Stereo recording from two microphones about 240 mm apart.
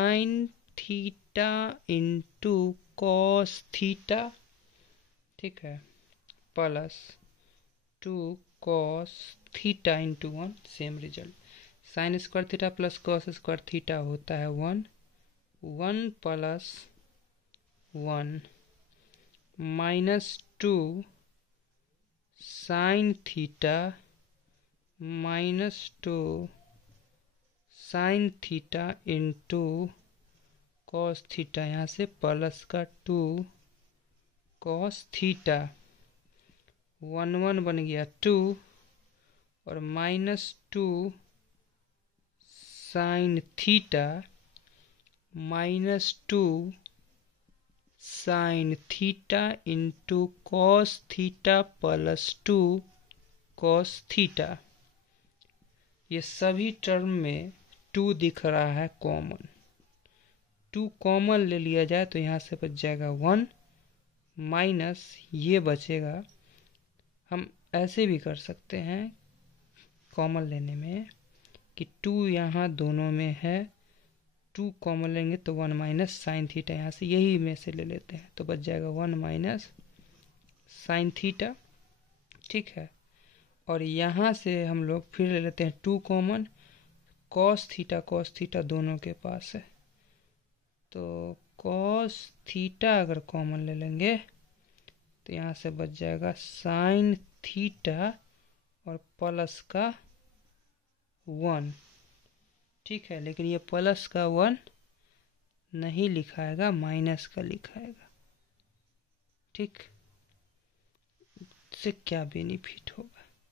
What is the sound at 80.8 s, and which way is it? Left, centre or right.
Speech, left.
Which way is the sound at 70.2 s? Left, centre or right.
Left.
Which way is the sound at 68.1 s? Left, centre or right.
Left.